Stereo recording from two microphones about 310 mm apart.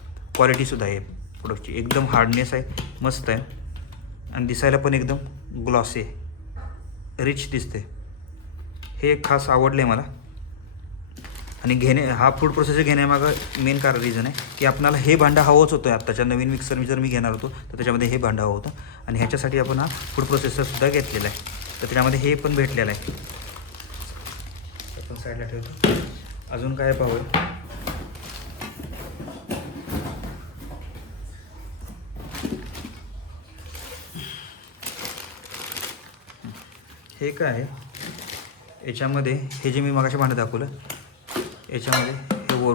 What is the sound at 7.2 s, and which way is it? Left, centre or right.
A man's voice, left.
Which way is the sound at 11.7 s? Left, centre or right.
Left.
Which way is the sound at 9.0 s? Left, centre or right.
Left.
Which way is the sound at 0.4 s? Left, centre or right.
Left.